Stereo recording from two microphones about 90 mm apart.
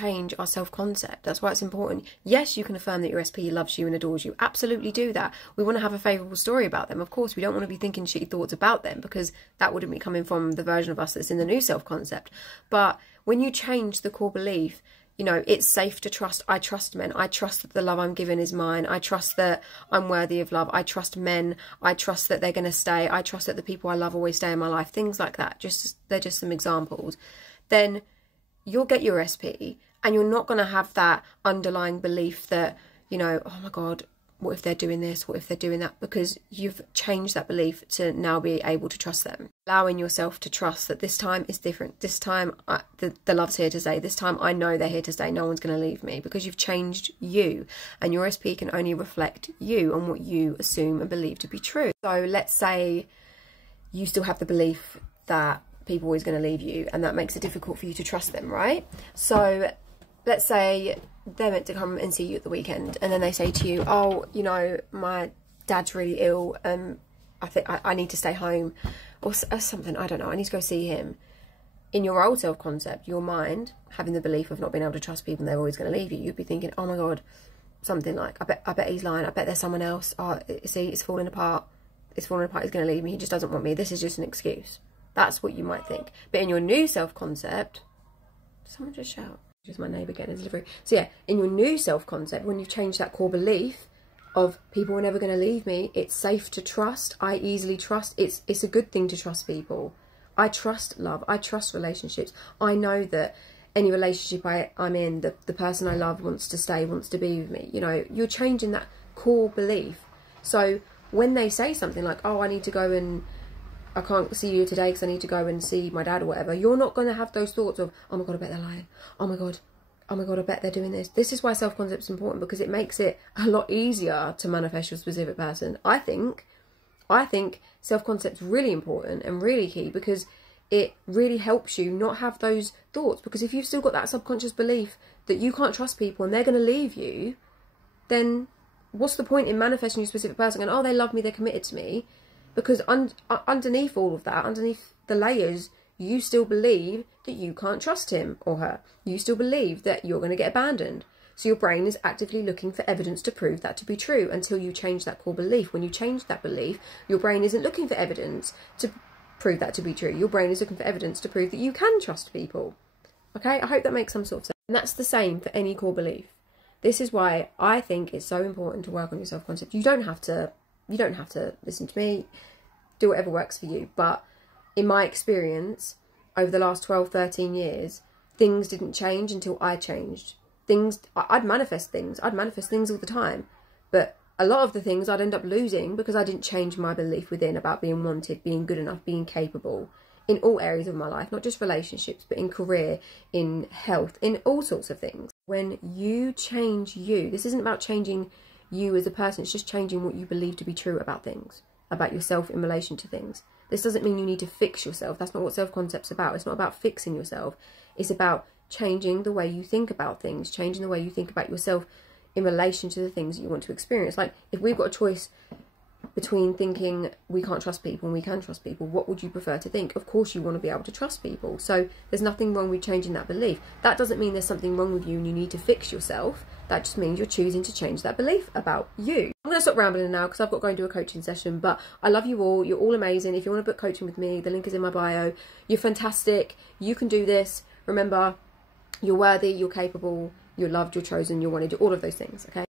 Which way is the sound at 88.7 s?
15° left (ahead or behind).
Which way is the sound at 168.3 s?
40° left (ahead or behind).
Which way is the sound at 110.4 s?
50° left (ahead or behind).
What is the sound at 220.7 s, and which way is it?
Speech, 45° left (ahead or behind).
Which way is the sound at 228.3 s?
40° left (ahead or behind).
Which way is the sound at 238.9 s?
55° left (ahead or behind).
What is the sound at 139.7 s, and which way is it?
Speech, 60° left (ahead or behind).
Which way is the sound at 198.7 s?
45° left (ahead or behind).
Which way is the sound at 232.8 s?
40° left (ahead or behind).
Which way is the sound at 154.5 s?
55° left (ahead or behind).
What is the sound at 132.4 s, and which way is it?
Speech, 50° left (ahead or behind).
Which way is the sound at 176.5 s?
35° left (ahead or behind).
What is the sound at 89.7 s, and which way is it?
Speech, 50° left (ahead or behind).